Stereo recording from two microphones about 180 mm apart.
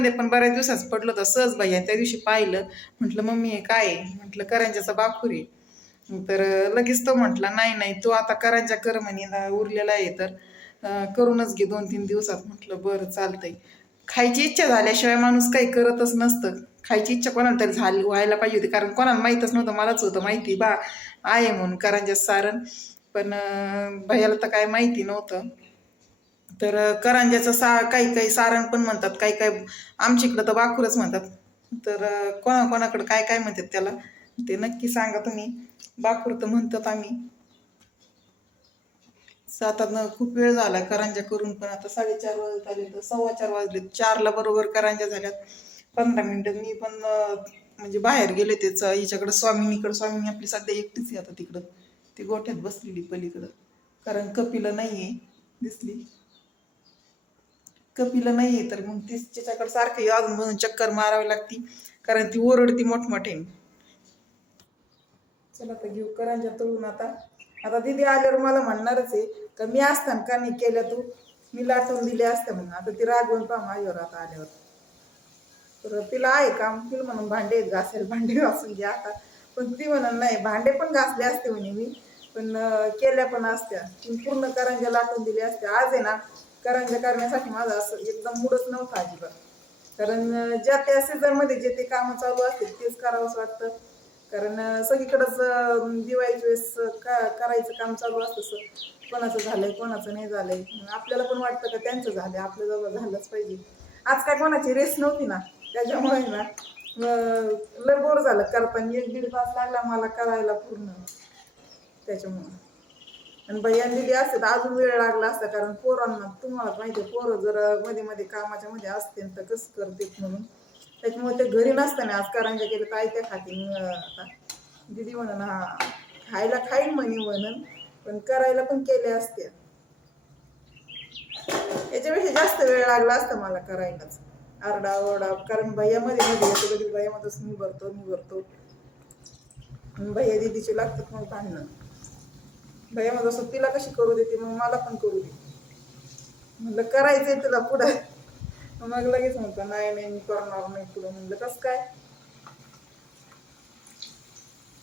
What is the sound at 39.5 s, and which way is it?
Speech, centre (ahead or behind).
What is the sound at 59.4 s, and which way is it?
Speech, 10° right (ahead or behind).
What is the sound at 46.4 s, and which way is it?
A man's voice, 20° right (ahead or behind).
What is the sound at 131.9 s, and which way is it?
Speech, centre (ahead or behind).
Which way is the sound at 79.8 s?
Centre (ahead or behind).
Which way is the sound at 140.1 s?
Centre (ahead or behind).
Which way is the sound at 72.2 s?
Centre (ahead or behind).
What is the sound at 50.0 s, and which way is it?
Speech, 5° right (ahead or behind).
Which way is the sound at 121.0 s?
Centre (ahead or behind).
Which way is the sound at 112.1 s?
Centre (ahead or behind).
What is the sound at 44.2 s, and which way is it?
Speech, 5° right (ahead or behind).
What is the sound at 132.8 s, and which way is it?
Speech, centre (ahead or behind).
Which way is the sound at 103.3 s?
5° left (ahead or behind).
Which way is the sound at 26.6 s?
5° right (ahead or behind).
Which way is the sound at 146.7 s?
Centre (ahead or behind).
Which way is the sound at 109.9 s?
Centre (ahead or behind).